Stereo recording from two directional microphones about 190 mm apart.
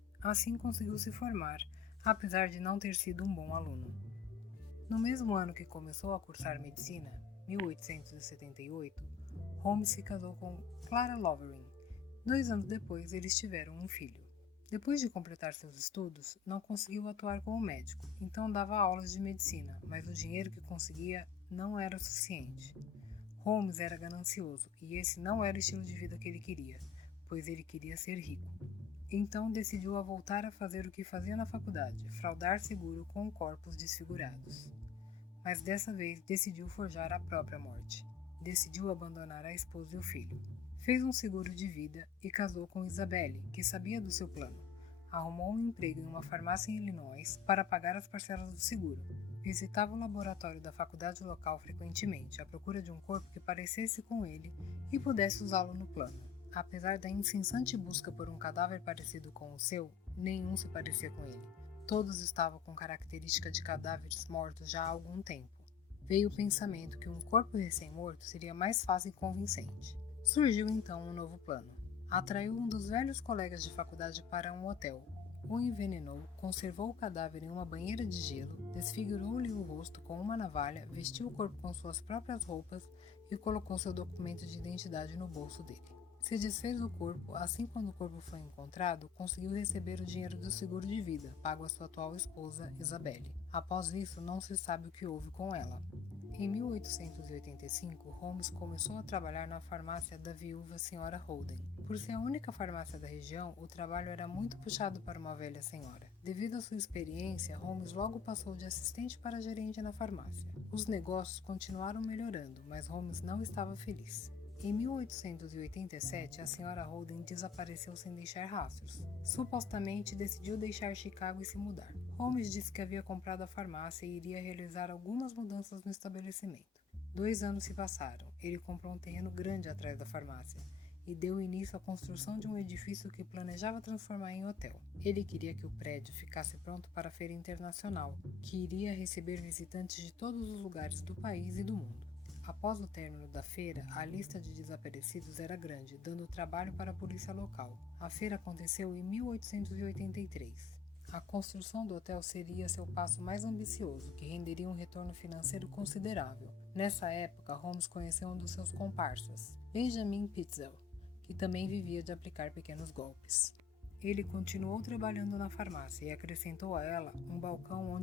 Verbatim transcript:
Assim conseguiu se formar, apesar de não ter sido um bom aluno. No mesmo ano que começou a cursar medicina, mil oitocentos e setenta e oito, Holmes se casou com Clara Lovering. Dois anos depois, eles tiveram um filho. Depois de completar seus estudos, não conseguiu atuar como médico, então dava aulas de medicina, mas o dinheiro que conseguia não era suficiente. Holmes era ganancioso e esse não era o estilo de vida que ele queria, pois ele queria ser rico. Então decidiu a voltar a fazer o que fazia na faculdade, fraudar seguro com corpos desfigurados. Mas dessa vez decidiu forjar a própria morte. Decidiu abandonar a esposa e o filho. Fez um seguro de vida e casou com Isabelle, que sabia do seu plano. Arrumou um emprego em uma farmácia em Illinois para pagar as parcelas do seguro. Visitava o laboratório da faculdade local frequentemente, à procura de um corpo que parecesse com ele e pudesse usá-lo no plano. Apesar da incessante busca por um cadáver parecido com o seu, nenhum se parecia com ele. Todos estavam com característica de cadáveres mortos já há algum tempo. Veio o pensamento que um corpo recém-morto seria mais fácil e convincente. Surgiu então um novo plano. Atraiu um dos velhos colegas de faculdade para um hotel. O envenenou, conservou o cadáver em uma banheira de gelo, desfigurou-lhe o rosto com uma navalha, vestiu o corpo com suas próprias roupas e colocou seu documento de identidade no bolso dele. Se desfez do corpo, assim quando o corpo foi encontrado, conseguiu receber o dinheiro do seguro de vida, pago à sua atual esposa, Isabelle. Após isso, não se sabe o que houve com ela. Em mil oitocentos e oitenta e cinco, Holmes começou a trabalhar na farmácia da viúva senhora Holden. Por ser a única farmácia da região, o trabalho era muito puxado para uma velha senhora. Devido à sua experiência, Holmes logo passou de assistente para gerente na farmácia. Os negócios continuaram melhorando, mas Holmes não estava feliz. Em mil oitocentos e oitenta e sete, a senhora Holden desapareceu sem deixar rastros. Supostamente decidiu deixar Chicago e se mudar. Holmes disse que havia comprado a farmácia e iria realizar algumas mudanças no estabelecimento. Dois anos se passaram. Ele comprou um terreno grande atrás da farmácia e deu início à construção de um edifício que planejava transformar em hotel. Ele queria que o prédio ficasse pronto para a feira internacional, que iria receber visitantes de todos os lugares do país e do mundo. Após o término da feira, a lista de desaparecidos era grande, dando trabalho para a polícia local. A feira aconteceu em mil oitocentos e oitenta e três. A construção do hotel seria seu passo mais ambicioso, que renderia um retorno financeiro considerável. Nessa época, Holmes conheceu um dos seus comparsas, Benjamin Pitzel, que também vivia de aplicar pequenos golpes. Ele continuou trabalhando na farmácia e acrescentou a ela um balcão onde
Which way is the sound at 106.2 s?
35° left (ahead or behind).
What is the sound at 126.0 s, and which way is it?
Speech, 30° left (ahead or behind).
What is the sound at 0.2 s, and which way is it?
Speech, 40° left (ahead or behind).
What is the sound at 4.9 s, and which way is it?
Speech, 35° left (ahead or behind).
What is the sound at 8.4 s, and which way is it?
Speech, 30° left (ahead or behind).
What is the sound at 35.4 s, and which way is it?
Speech, 30° left (ahead or behind).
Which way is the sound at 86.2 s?
30° left (ahead or behind).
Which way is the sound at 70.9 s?
20° left (ahead or behind).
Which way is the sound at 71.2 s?
40° left (ahead or behind).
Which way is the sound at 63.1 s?
35° left (ahead or behind).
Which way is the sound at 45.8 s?
30° left (ahead or behind).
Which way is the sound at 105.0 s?
30° left (ahead or behind).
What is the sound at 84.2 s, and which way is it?
Speech, 30° left (ahead or behind).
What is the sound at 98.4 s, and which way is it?
Speech, 35° left (ahead or behind).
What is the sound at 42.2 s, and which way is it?
Speech, 35° left (ahead or behind).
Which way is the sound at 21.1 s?
30° left (ahead or behind).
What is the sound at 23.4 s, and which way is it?
Speech, 25° left (ahead or behind).